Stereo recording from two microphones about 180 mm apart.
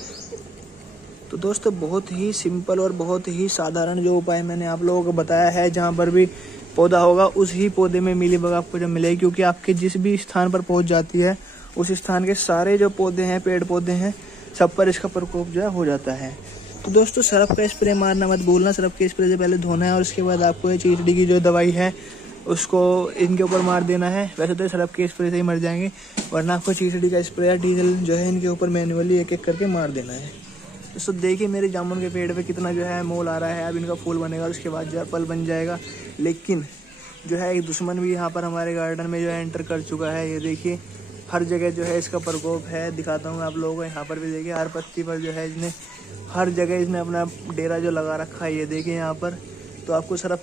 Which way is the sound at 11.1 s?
15° left (ahead or behind).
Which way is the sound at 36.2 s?
10° left (ahead or behind).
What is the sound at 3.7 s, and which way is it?
Speech, 30° left (ahead or behind).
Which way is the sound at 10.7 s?
30° left (ahead or behind).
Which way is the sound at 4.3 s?
20° left (ahead or behind).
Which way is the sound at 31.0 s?
Centre (ahead or behind).